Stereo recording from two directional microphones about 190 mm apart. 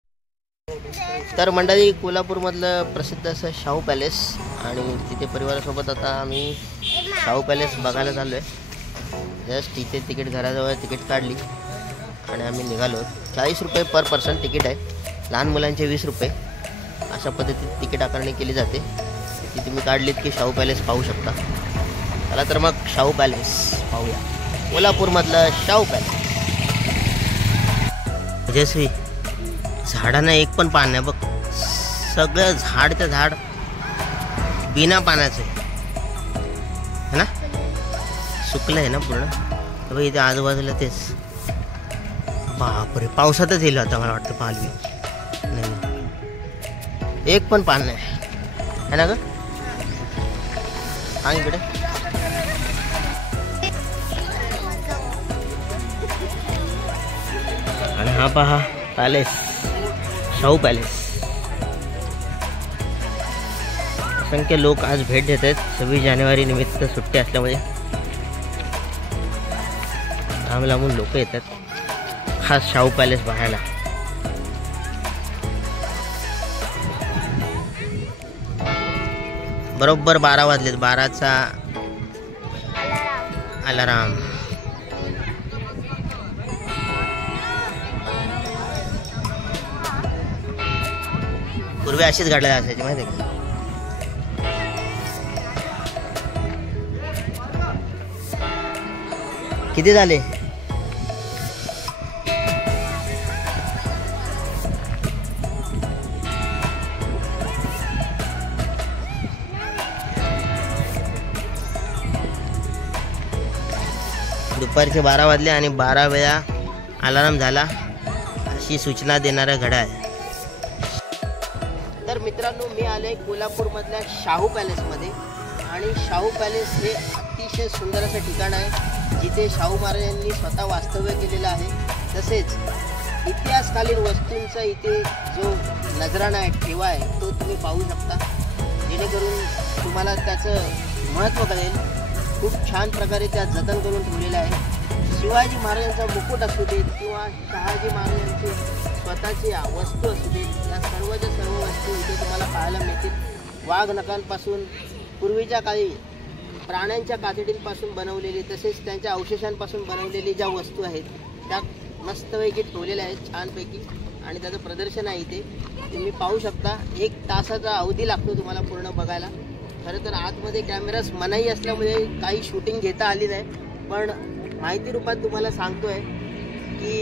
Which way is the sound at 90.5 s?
Centre (ahead or behind).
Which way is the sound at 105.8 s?
Centre (ahead or behind).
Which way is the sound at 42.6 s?
10° left (ahead or behind).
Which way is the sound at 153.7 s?
10° right (ahead or behind).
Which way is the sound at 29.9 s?
Centre (ahead or behind).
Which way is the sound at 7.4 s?
5° left (ahead or behind).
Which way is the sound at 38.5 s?
Centre (ahead or behind).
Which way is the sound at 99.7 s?
10° left (ahead or behind).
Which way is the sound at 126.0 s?
Centre (ahead or behind).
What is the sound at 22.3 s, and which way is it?
A man's voice, centre (ahead or behind).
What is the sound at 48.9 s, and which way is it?
Speech, 5° right (ahead or behind).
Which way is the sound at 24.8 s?
Centre (ahead or behind).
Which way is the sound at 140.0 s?
5° right (ahead or behind).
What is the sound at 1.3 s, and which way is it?
Speech, 5° right (ahead or behind).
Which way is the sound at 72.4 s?
10° left (ahead or behind).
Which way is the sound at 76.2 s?
Centre (ahead or behind).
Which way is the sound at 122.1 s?
5° right (ahead or behind).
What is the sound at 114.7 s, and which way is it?
Speech, 15° left (ahead or behind).